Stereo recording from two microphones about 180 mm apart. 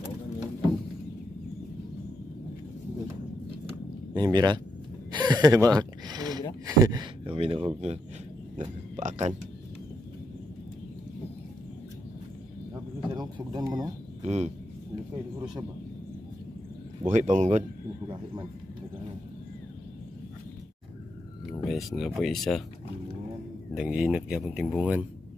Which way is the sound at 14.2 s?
40° right (ahead or behind).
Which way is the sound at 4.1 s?
25° right (ahead or behind).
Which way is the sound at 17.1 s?
40° right (ahead or behind).